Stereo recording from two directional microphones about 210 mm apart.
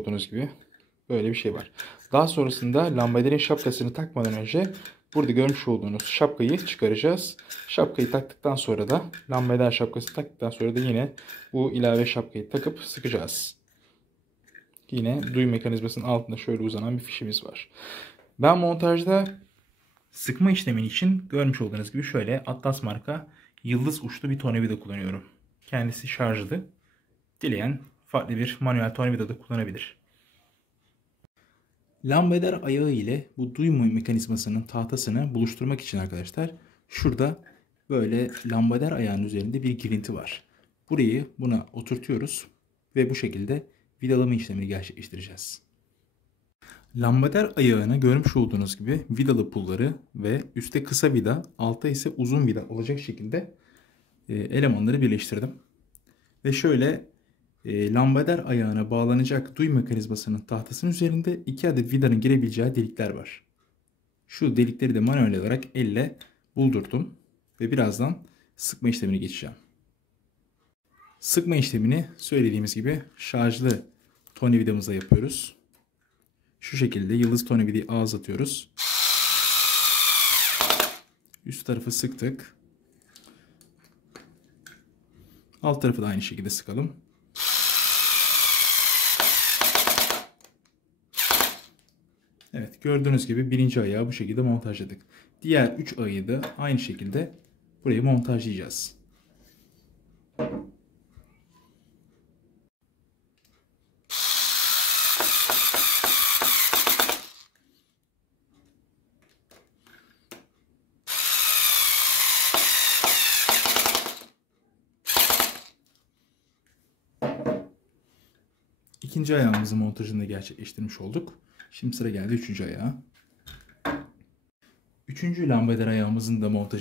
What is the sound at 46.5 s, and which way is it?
Speech, 55° left (ahead or behind).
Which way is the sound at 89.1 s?
5° left (ahead or behind).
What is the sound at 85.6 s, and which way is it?
Speech, 55° left (ahead or behind).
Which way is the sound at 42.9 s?
45° left (ahead or behind).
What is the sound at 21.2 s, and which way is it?
Speech, 5° left (ahead or behind).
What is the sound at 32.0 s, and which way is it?
Speech, 40° left (ahead or behind).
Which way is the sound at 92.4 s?
55° left (ahead or behind).